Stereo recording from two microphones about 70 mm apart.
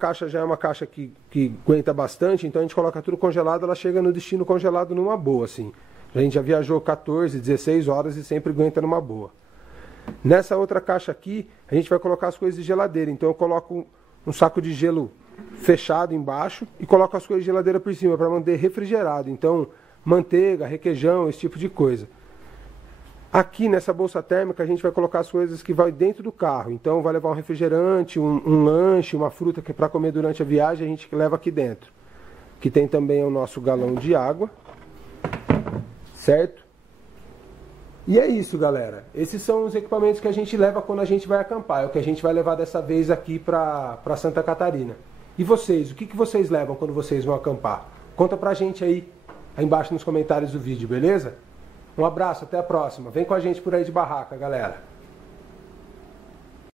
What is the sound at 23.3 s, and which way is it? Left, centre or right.
A man's voice, centre.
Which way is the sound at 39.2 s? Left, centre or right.
Left.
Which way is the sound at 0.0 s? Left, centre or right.
Centre.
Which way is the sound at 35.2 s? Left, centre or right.
Centre.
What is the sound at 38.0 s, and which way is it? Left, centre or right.
Speech, left.